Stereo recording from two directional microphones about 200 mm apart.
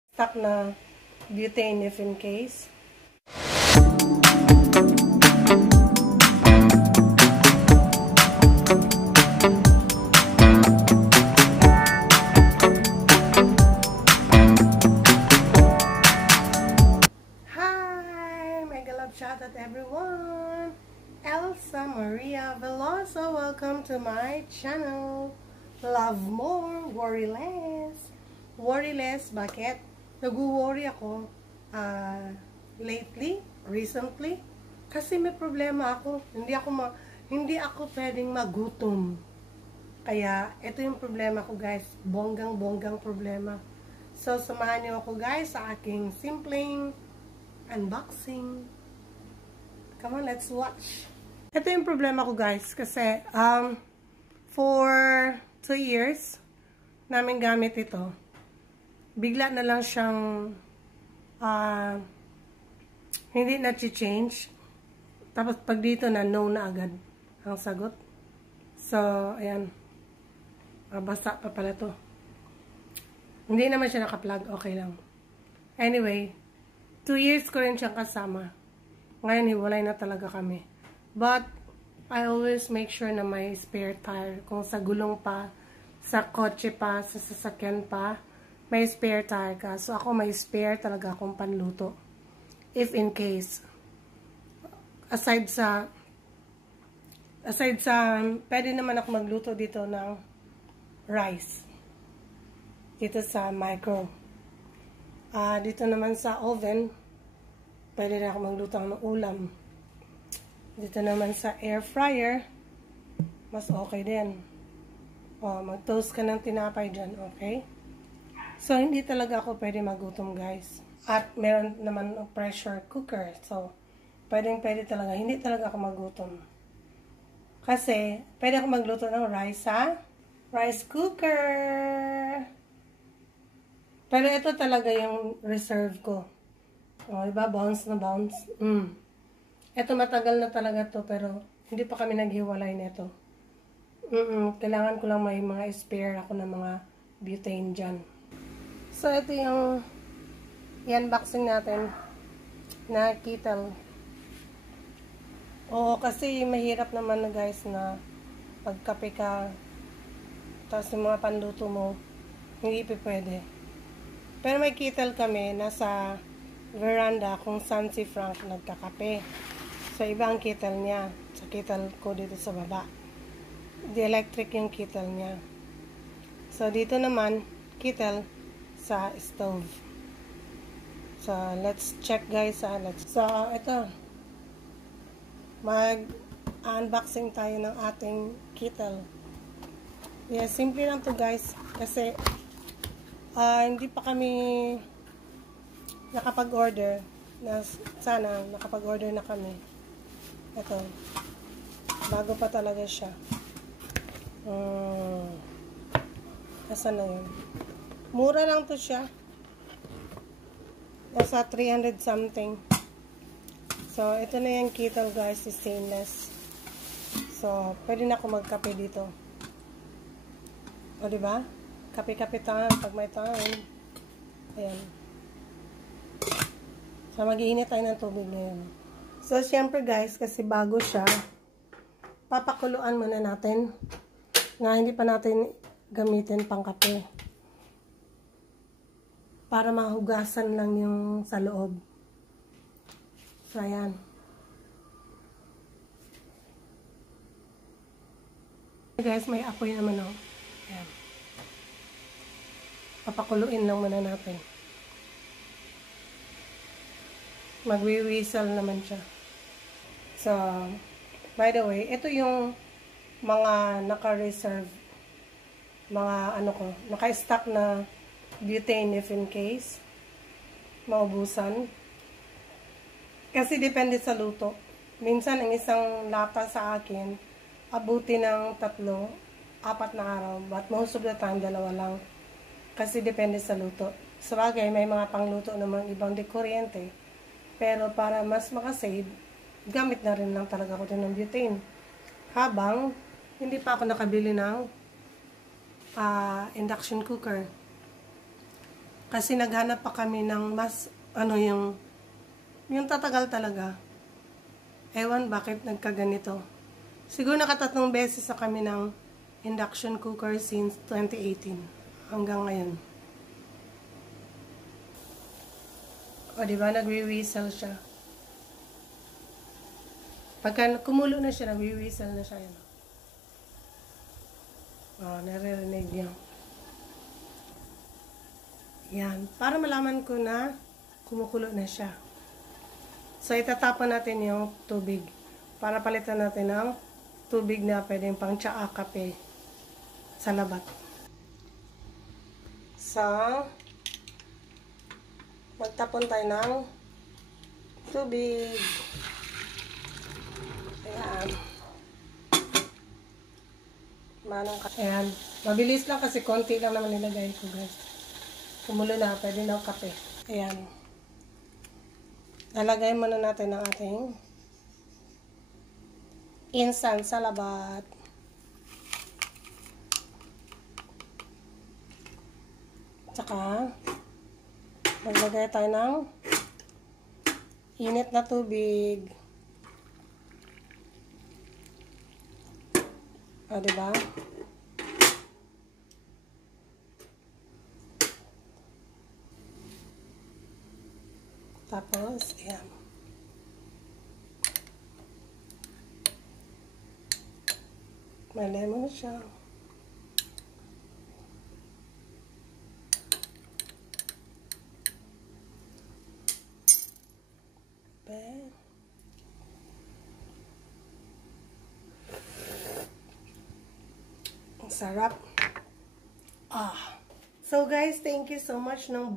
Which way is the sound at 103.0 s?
10° right (ahead or behind).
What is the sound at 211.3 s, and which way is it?
Speech, 35° right (ahead or behind).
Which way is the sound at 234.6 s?
15° left (ahead or behind).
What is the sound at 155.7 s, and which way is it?
A woman's voice, 5° right (ahead or behind).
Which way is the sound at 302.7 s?
Centre (ahead or behind).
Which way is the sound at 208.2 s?
35° right (ahead or behind).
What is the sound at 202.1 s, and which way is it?
A woman's voice, 35° right (ahead or behind).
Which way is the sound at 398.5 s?
5° right (ahead or behind).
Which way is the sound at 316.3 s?
5° right (ahead or behind).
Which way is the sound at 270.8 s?
5° right (ahead or behind).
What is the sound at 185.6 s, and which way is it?
A woman's voice, 20° right (ahead or behind).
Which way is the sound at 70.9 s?
10° right (ahead or behind).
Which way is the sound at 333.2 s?
5° right (ahead or behind).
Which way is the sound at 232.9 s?
15° left (ahead or behind).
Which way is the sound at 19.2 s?
5° right (ahead or behind).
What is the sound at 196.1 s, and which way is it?
A woman's voice, 30° right (ahead or behind).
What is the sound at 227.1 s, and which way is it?
A woman's voice, 25° right (ahead or behind).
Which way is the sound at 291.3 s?
Centre (ahead or behind).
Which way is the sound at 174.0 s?
Centre (ahead or behind).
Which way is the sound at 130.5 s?
10° right (ahead or behind).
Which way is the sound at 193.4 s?
30° right (ahead or behind).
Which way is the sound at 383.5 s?
Centre (ahead or behind).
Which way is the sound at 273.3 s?
5° right (ahead or behind).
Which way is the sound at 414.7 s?
5° right (ahead or behind).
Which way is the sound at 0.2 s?
5° right (ahead or behind).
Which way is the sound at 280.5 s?
5° right (ahead or behind).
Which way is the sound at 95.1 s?
10° right (ahead or behind).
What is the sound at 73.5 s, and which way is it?
A woman's voice, 5° right (ahead or behind).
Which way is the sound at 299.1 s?
Centre (ahead or behind).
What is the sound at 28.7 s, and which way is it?
A woman's voice, 5° right (ahead or behind).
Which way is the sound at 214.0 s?
35° right (ahead or behind).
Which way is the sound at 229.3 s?
5° right (ahead or behind).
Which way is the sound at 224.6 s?
30° right (ahead or behind).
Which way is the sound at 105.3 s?
15° right (ahead or behind).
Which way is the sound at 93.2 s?
10° right (ahead or behind).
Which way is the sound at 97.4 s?
10° right (ahead or behind).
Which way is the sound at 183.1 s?
25° right (ahead or behind).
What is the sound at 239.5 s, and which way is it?
Speech, 25° left (ahead or behind).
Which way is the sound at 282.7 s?
5° right (ahead or behind).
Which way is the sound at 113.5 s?
10° right (ahead or behind).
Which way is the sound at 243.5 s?
10° left (ahead or behind).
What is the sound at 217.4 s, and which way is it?
Speech, 35° right (ahead or behind).